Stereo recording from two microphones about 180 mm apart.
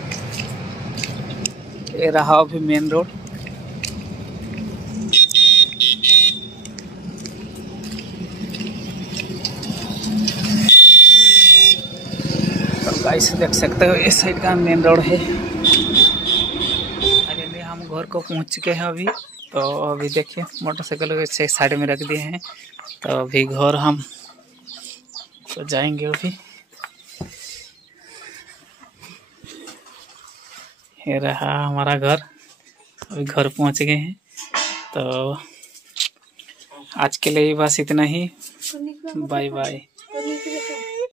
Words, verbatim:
ये रहा अभी मेन रोड। तो गाइस देख सकते हो इस साइड का मेन रोड है। अरे हम घर को पहुंच चुके हैं अभी। तो अभी देखिए मोटरसाइकिल को इस साइड में रख दिए हैं। तो अभी घर हम तो जाएंगे अभी। ये रहा हमारा घर, अभी घर पहुंच गए हैं। तो आज के लिए बस इतना ही। Bye bye.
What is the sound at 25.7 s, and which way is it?
Speech, 20° right (ahead or behind).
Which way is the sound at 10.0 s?
70° left (ahead or behind).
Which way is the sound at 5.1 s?
60° left (ahead or behind).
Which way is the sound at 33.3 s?
5° right (ahead or behind).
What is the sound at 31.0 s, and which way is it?
Speech, 10° right (ahead or behind).